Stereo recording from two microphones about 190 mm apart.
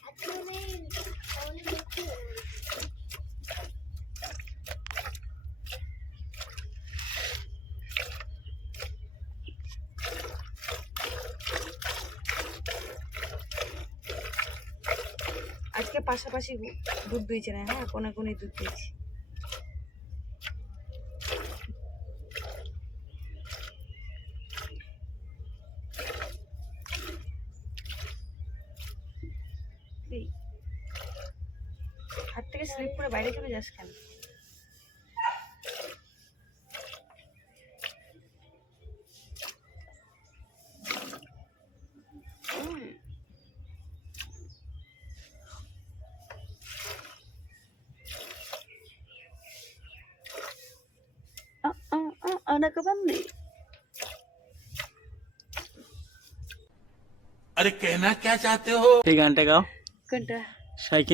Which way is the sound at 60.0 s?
5° right (ahead or behind).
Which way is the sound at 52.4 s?
5° right (ahead or behind).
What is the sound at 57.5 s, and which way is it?
A man's voice, centre (ahead or behind).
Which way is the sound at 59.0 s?
15° right (ahead or behind).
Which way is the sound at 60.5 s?
20° right (ahead or behind).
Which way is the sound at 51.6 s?
Centre (ahead or behind).